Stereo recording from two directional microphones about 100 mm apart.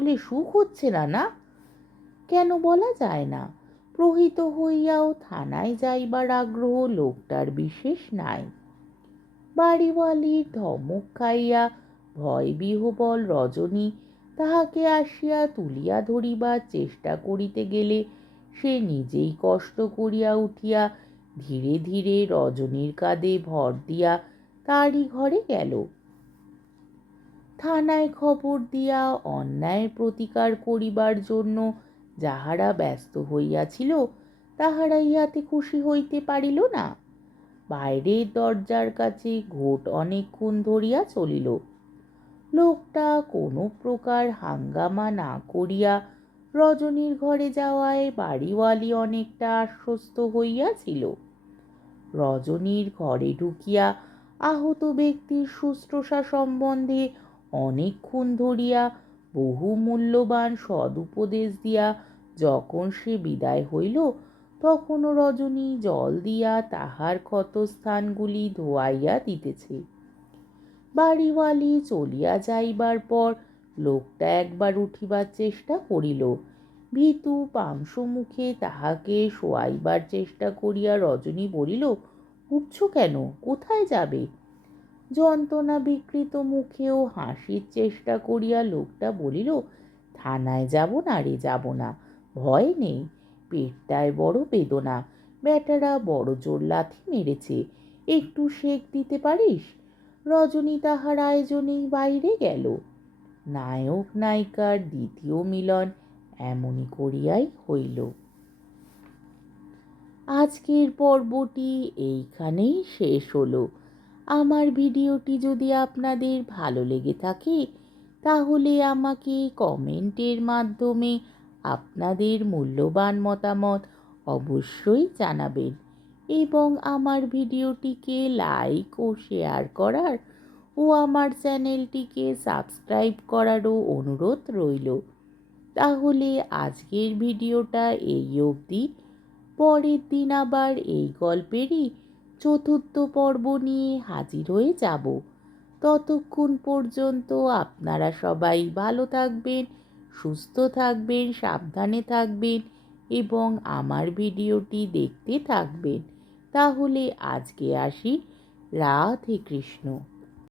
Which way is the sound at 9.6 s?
35° left (ahead or behind).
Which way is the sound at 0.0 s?
35° left (ahead or behind).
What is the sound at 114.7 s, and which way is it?
A woman's voice, 50° left (ahead or behind).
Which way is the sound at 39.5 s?
30° left (ahead or behind).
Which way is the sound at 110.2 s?
45° left (ahead or behind).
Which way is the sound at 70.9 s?
35° left (ahead or behind).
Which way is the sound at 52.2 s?
30° left (ahead or behind).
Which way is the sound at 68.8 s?
40° left (ahead or behind).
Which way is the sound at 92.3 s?
35° left (ahead or behind).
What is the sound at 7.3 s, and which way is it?
Speech, 45° left (ahead or behind).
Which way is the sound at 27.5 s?
35° left (ahead or behind).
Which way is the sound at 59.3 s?
25° left (ahead or behind).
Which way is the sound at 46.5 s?
30° left (ahead or behind).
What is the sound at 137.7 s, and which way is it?
Speech, 50° left (ahead or behind).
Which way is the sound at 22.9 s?
40° left (ahead or behind).